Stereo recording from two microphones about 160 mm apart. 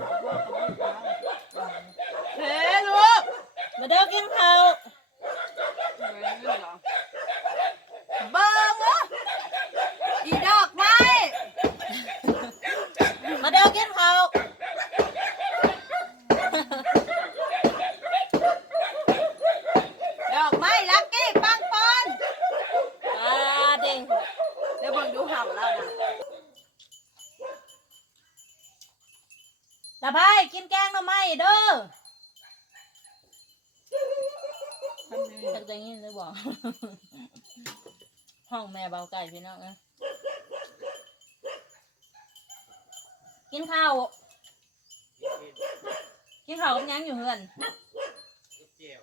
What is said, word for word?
เฮ้ลูกมาเด้อกินข้าวเบิ้งวะอีดอกไม้มาเด้อกินข้าวดอกไม้ลักกี้ปังปอนอ่าดิเดี๋ยวเบิ่งดูเห่าแล้วนะตาไผ่กินแกงหน่อไม้เด้อจักจะยินหรือบอกห้องแม่เบาไก่พี่น้องนะกินข้าวกินข้าวกับยังอยู่เฮือน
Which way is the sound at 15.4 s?
Centre (ahead or behind).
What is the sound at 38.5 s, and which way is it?
Speech, 30° left (ahead or behind).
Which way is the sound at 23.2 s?
30° left (ahead or behind).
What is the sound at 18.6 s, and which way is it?
Dog, 15° right (ahead or behind).